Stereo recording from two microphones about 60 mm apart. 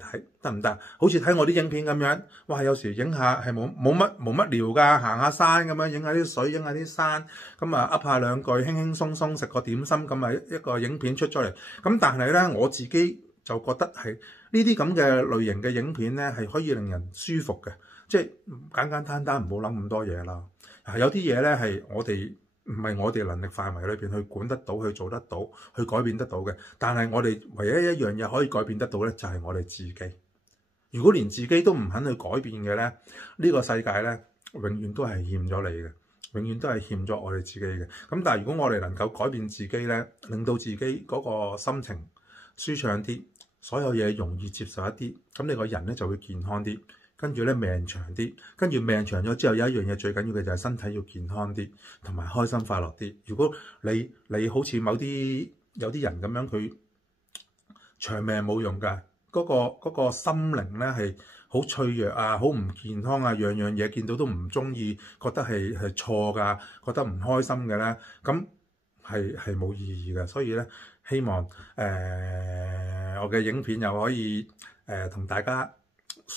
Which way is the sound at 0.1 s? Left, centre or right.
Left.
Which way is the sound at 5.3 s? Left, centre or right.
Left.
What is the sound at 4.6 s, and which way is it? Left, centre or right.
Speech, centre.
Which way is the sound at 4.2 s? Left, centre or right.
Left.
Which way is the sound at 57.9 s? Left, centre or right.
Left.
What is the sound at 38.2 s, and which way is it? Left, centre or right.
Speech, left.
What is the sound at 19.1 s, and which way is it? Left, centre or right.
Speech, left.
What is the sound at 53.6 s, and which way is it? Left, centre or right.
Speech, left.